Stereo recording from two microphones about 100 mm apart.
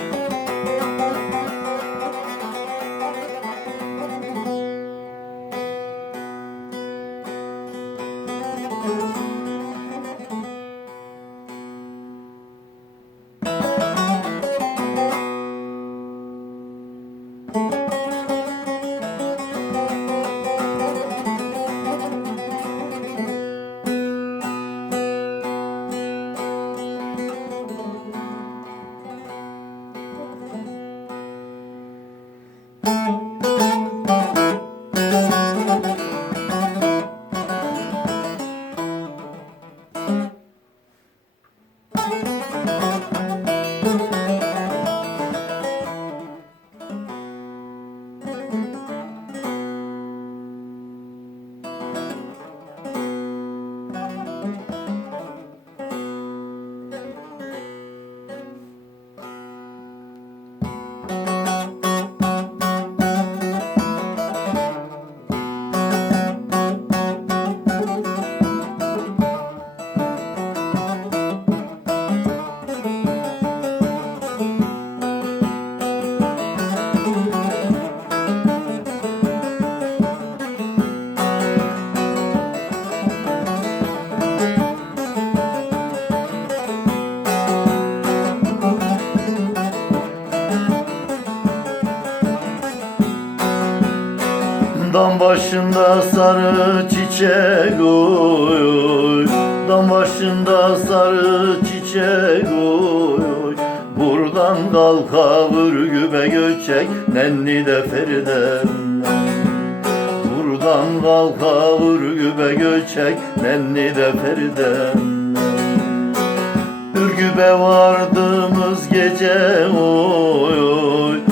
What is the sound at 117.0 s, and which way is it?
Music, 15° left (ahead or behind).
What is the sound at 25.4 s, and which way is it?
Music, 50° left (ahead or behind).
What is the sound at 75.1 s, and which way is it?
Music, 55° left (ahead or behind).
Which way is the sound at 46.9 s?
50° left (ahead or behind).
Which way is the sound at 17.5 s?
45° left (ahead or behind).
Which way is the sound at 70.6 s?
50° left (ahead or behind).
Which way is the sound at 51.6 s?
50° left (ahead or behind).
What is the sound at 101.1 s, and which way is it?
Music, 15° left (ahead or behind).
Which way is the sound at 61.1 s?
50° left (ahead or behind).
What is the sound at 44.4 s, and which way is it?
Music, 45° left (ahead or behind).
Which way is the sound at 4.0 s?
50° left (ahead or behind).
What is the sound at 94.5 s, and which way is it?
Music, 15° left (ahead or behind).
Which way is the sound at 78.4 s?
40° left (ahead or behind).